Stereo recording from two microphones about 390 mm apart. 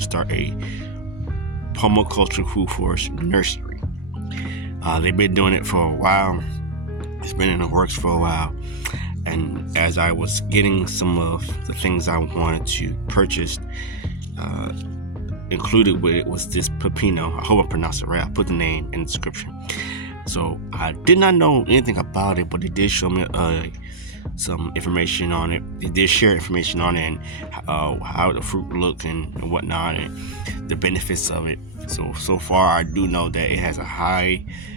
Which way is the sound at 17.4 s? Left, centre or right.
Left.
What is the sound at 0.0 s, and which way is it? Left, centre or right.
Speech, left.